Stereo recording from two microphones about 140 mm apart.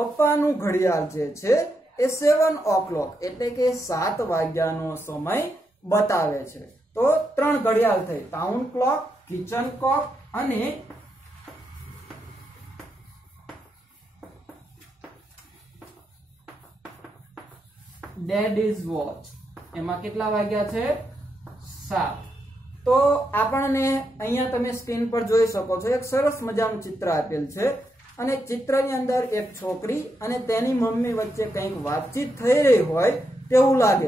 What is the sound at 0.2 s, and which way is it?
Speech, 20° left (ahead or behind).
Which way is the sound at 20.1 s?
5° right (ahead or behind).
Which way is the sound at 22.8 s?
5° left (ahead or behind).